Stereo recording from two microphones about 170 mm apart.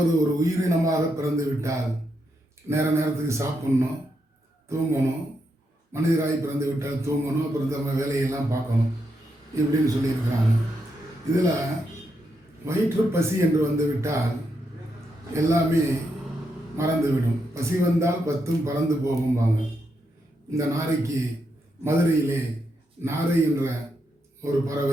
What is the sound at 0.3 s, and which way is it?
Speech, 20° right (ahead or behind).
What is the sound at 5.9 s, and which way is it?
Speech, 15° right (ahead or behind).